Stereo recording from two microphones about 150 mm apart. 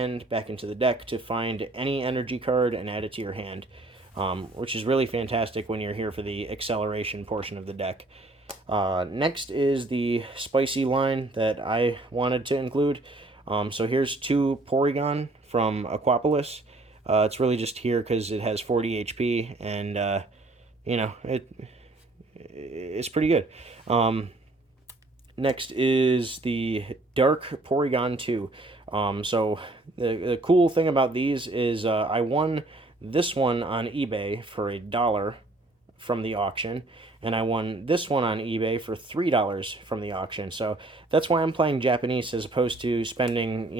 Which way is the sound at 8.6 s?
30° right (ahead or behind).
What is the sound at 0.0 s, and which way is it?
Speech, 40° right (ahead or behind).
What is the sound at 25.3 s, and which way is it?
Speech, 35° right (ahead or behind).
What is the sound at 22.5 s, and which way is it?
Speech, 45° right (ahead or behind).